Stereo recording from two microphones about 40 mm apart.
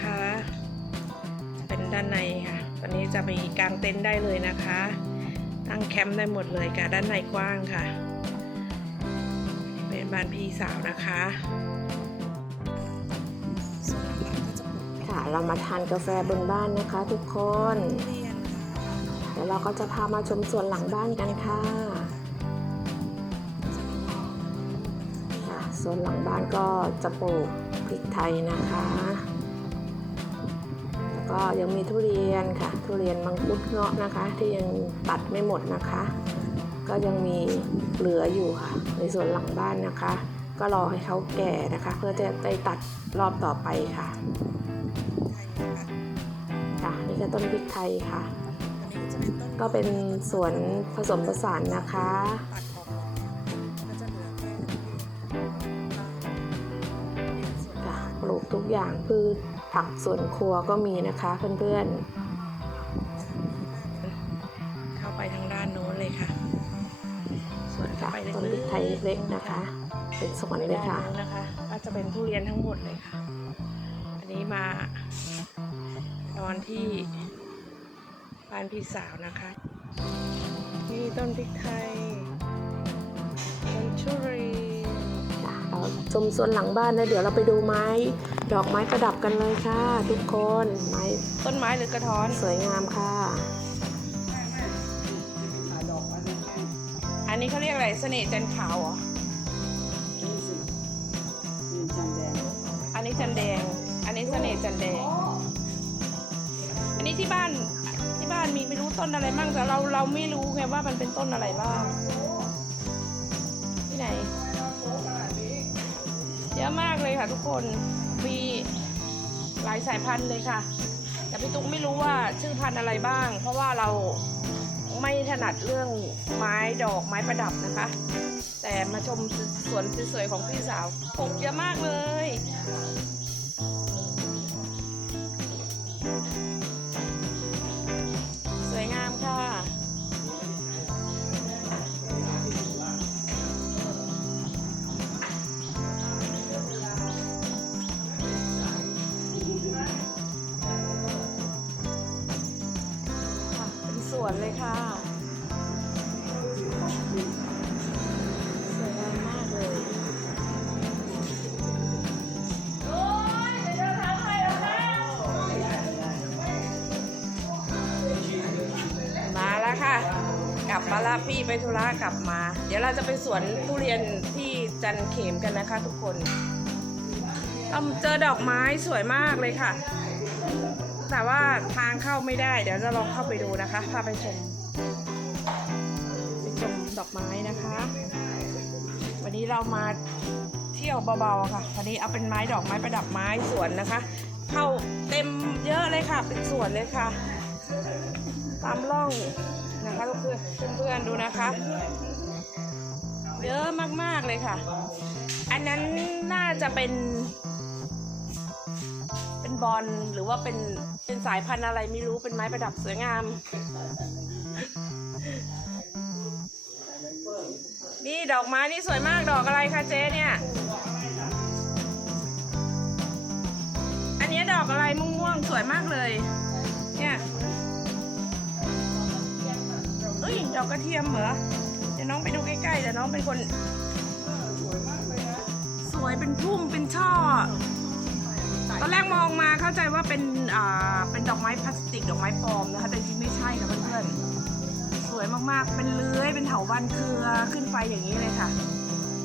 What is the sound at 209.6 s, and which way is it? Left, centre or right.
Speech, left.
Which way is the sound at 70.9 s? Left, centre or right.
Centre.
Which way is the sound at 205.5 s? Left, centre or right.
Left.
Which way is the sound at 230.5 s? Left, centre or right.
Left.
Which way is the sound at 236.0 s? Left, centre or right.
Centre.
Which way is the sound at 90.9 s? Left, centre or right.
Centre.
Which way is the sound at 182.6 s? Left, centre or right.
Left.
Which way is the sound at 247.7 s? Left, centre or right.
Left.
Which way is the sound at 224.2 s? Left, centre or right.
Left.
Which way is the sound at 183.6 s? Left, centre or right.
Centre.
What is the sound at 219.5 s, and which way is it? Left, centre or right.
Speech, left.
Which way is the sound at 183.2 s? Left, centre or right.
Left.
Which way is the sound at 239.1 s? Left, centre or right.
Centre.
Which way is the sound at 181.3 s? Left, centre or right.
Left.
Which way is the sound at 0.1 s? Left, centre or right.
Left.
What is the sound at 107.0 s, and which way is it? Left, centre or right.
Speech, centre.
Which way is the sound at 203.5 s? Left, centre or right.
Centre.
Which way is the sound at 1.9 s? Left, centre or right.
Left.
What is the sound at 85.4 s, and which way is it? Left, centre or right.
Speech, centre.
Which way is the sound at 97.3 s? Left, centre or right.
Centre.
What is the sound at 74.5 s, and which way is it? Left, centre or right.
Speech, centre.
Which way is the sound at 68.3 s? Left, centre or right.
Centre.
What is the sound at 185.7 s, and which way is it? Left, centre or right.
Music, centre.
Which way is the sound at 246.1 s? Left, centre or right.
Left.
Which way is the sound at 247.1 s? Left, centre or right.
Left.